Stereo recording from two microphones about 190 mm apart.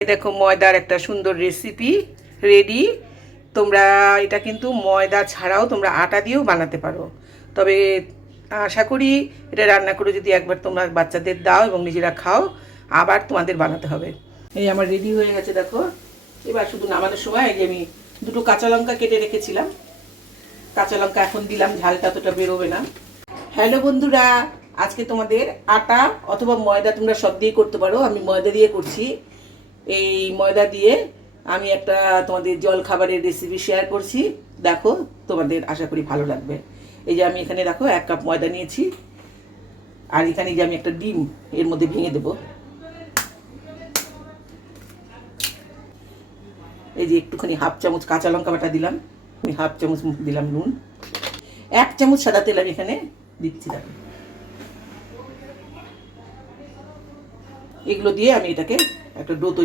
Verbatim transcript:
দেখো ময়দার একটা সুন্দর রেসিপি রেডি। তোমরা এটা কিন্তু ময়দা ছাড়াও তোমরা আটা দিয়েও বানাতে পারো, তবে আশা করি এটা রান্না করে যদি একবার তোমরা বাচ্চাদের দাও এবং নিজেরা খাও আবার তোমাদের বানাতে হবে। এই আমার রেডি হয়ে গেছে দেখো। এবার শুধু নামানোর সময় এই যে আমি দুটো কাঁচা লঙ্কা কেটে রেখেছিলাম, কাঁচা লঙ্কা এখন দিলাম, ঝালটা তোটা বেরোবে না। হ্যালো বন্ধুরা, আজকে তোমাদের আটা অথবা ময়দা তোমরা সব দিয়ে করতে পারো, আমি ময়দা দিয়ে করছি। এই ময়দা দিয়ে আমি একটা তোমাদের জল খাবারের রেসিপি শেয়ার করছি, দেখো তোমাদের আশা করি ভালো লাগবে। এই যে আমি এখানে দেখো এক কাপ ময়দা নিয়েছি, আর এখানে যে আমি একটা ডিম এর মধ্যে ভেঙে দেব। এই যে একটুখানি হাফ চামচ কাঁচা লঙ্কা বাটা দিলাম, আমি হাফ চামচ দিলাম নুন, এক চামচ সাদা তেল আমি এখানে দিচ্ছি। দেখো এগুলো দিয়ে আমি এটাকে একটা ডো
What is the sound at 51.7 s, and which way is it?
Speech, 20° right (ahead or behind).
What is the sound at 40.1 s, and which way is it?
Speech, 20° right (ahead or behind).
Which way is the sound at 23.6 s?
20° right (ahead or behind).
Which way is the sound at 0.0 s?
Centre (ahead or behind).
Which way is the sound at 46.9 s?
15° right (ahead or behind).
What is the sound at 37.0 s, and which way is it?
A man's voice, 25° right (ahead or behind).